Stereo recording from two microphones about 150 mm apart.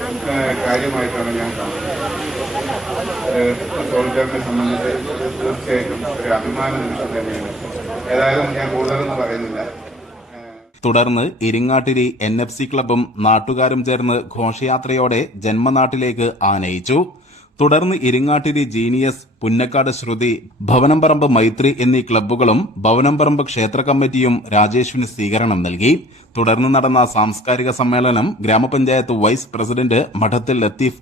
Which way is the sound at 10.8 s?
50° left (ahead or behind).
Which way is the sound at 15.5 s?
50° left (ahead or behind).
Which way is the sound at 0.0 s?
Centre (ahead or behind).